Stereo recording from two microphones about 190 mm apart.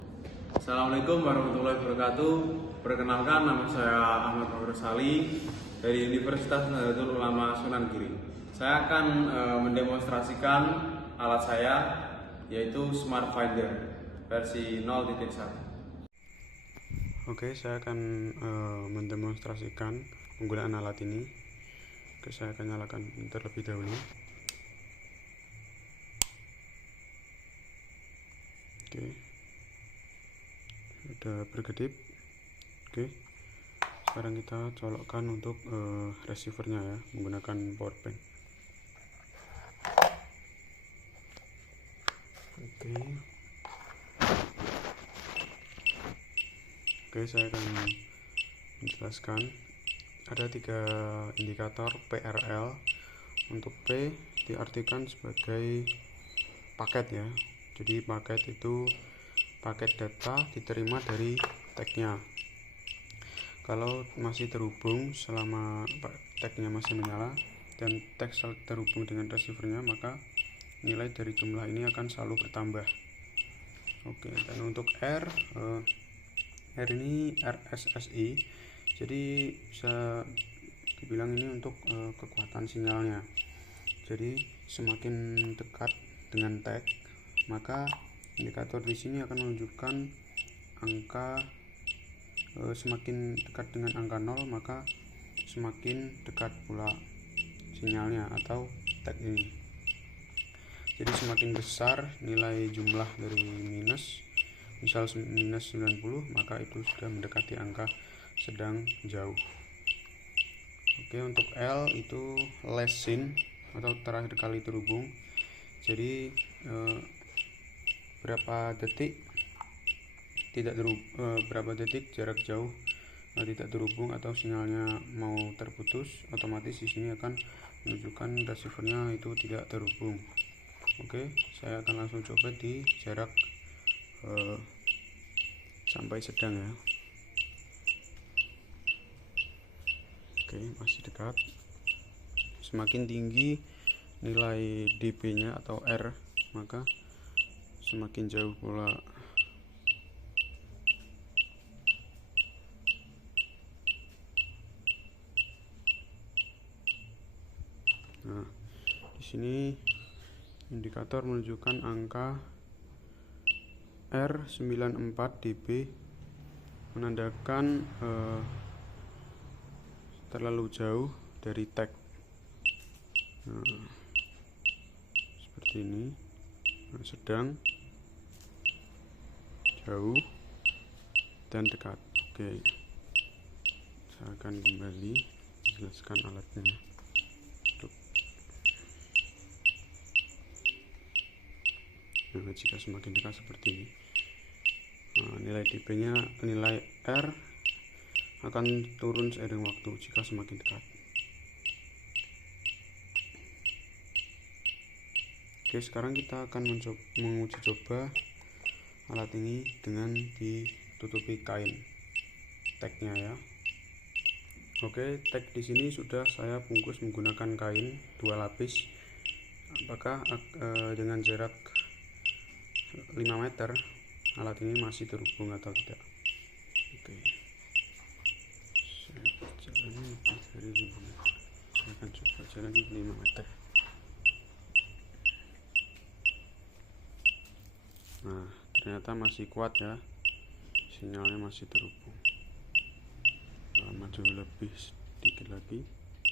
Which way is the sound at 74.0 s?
Centre (ahead or behind).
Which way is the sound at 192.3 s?
Centre (ahead or behind).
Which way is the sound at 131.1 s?
Centre (ahead or behind).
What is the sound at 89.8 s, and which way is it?
Speech, centre (ahead or behind).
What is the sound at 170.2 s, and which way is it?
Speech, centre (ahead or behind).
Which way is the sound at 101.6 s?
Centre (ahead or behind).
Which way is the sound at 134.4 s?
Centre (ahead or behind).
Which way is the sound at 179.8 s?
Centre (ahead or behind).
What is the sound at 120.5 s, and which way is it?
Speech, centre (ahead or behind).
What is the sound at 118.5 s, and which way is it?
Speech, centre (ahead or behind).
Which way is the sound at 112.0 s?
Centre (ahead or behind).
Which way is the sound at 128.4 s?
Centre (ahead or behind).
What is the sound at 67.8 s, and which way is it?
Speech, centre (ahead or behind).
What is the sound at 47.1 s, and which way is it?
Speech, centre (ahead or behind).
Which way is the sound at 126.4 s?
5° right (ahead or behind).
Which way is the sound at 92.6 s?
Centre (ahead or behind).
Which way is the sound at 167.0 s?
Centre (ahead or behind).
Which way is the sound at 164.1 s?
5° left (ahead or behind).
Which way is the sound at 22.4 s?
5° left (ahead or behind).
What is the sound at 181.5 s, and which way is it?
Speech, centre (ahead or behind).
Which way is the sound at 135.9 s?
Centre (ahead or behind).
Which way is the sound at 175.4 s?
Centre (ahead or behind).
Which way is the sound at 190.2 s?
30° right (ahead or behind).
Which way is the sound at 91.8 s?
70° right (ahead or behind).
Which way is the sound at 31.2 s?
Centre (ahead or behind).